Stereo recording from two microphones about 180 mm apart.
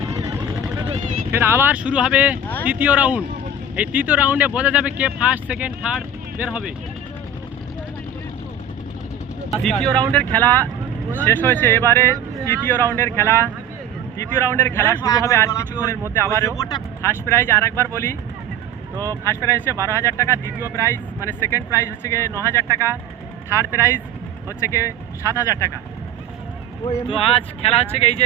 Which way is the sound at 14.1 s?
15° left (ahead or behind).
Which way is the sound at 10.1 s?
10° left (ahead or behind).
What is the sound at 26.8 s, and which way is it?
Speech, 30° left (ahead or behind).